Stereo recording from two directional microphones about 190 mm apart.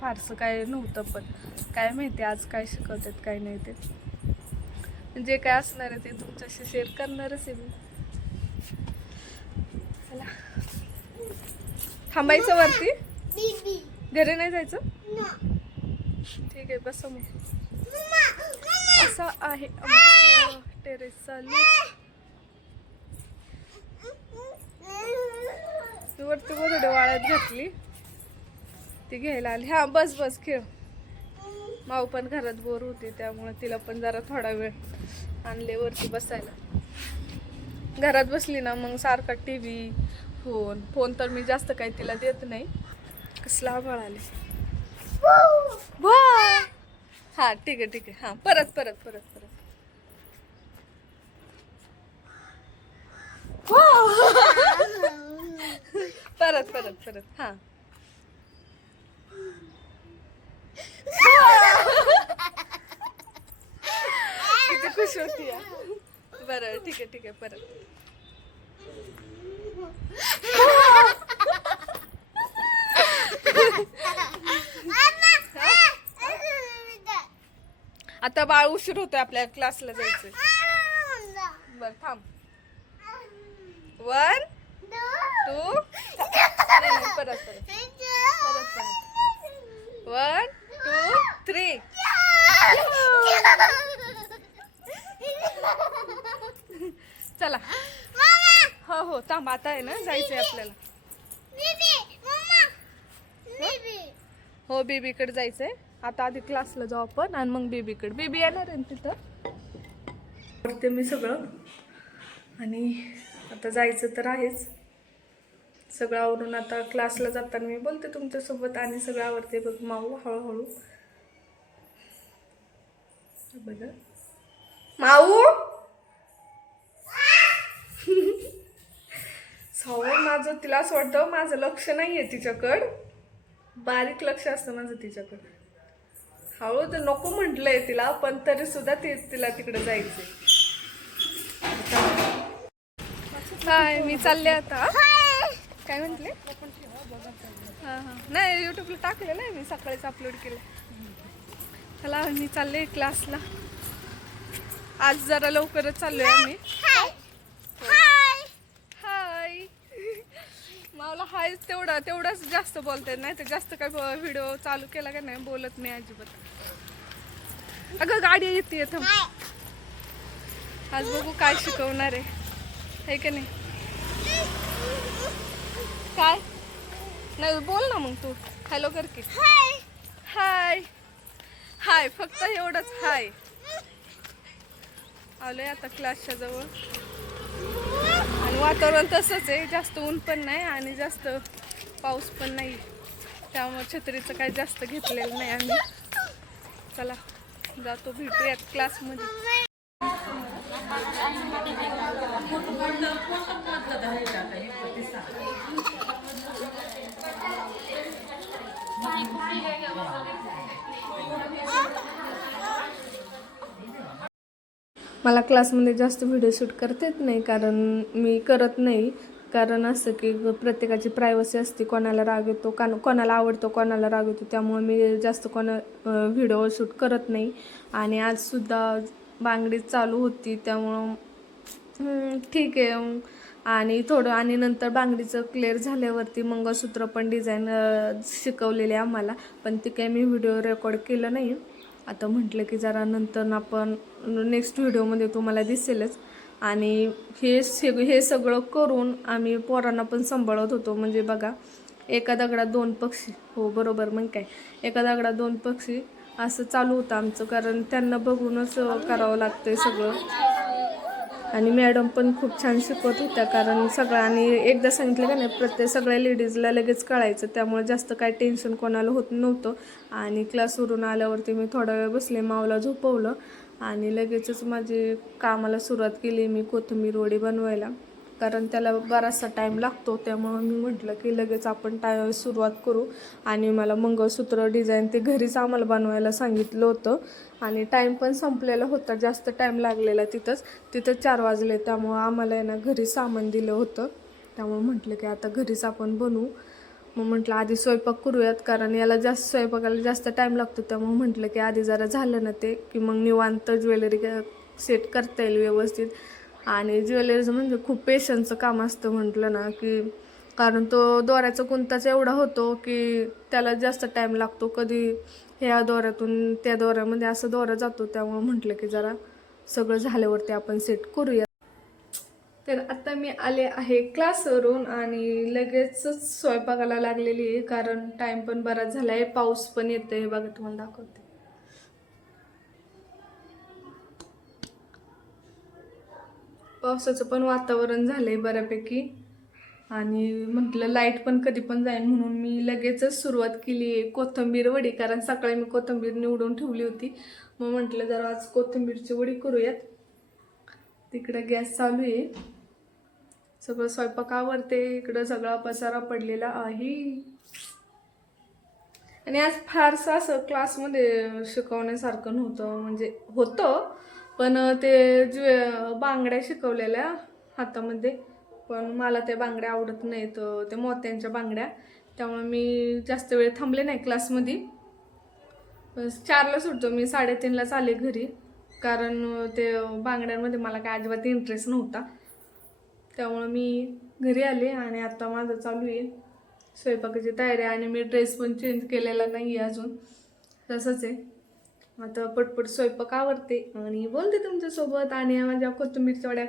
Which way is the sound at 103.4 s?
50° right (ahead or behind).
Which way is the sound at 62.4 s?
15° right (ahead or behind).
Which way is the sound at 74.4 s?
30° right (ahead or behind).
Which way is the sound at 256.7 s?
Centre (ahead or behind).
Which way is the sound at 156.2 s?
15° right (ahead or behind).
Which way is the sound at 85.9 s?
15° right (ahead or behind).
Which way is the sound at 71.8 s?
25° left (ahead or behind).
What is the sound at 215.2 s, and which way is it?
A woman's voice, 15° left (ahead or behind).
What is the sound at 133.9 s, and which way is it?
A woman's voice, 10° right (ahead or behind).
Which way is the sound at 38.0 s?
Centre (ahead or behind).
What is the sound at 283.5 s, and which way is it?
Speech, centre (ahead or behind).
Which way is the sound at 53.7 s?
20° left (ahead or behind).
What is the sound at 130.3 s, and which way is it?
A woman's voice, 10° right (ahead or behind).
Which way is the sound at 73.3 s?
15° right (ahead or behind).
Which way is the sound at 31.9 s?
5° left (ahead or behind).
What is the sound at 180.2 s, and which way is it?
Speech, 5° right (ahead or behind).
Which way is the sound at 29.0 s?
Centre (ahead or behind).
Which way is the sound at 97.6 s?
30° right (ahead or behind).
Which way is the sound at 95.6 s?
25° left (ahead or behind).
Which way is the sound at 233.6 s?
10° left (ahead or behind).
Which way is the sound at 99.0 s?
Centre (ahead or behind).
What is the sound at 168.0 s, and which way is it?
Speech, 5° right (ahead or behind).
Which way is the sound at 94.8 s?
Centre (ahead or behind).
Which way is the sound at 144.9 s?
15° right (ahead or behind).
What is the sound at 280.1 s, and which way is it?
Speech, 5° right (ahead or behind).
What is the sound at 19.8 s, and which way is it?
Speech, 15° left (ahead or behind).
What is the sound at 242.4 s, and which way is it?
Speech, 5° left (ahead or behind).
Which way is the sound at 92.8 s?
25° left (ahead or behind).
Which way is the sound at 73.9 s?
5° left (ahead or behind).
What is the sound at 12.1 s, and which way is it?
Speech, 5° left (ahead or behind).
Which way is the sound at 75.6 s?
15° right (ahead or behind).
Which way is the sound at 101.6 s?
50° right (ahead or behind).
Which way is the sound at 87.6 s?
35° right (ahead or behind).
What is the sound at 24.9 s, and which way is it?
Baby cry, 15° left (ahead or behind).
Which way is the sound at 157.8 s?
Centre (ahead or behind).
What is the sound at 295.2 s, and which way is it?
A woman's voice, 20° left (ahead or behind).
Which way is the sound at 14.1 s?
Centre (ahead or behind).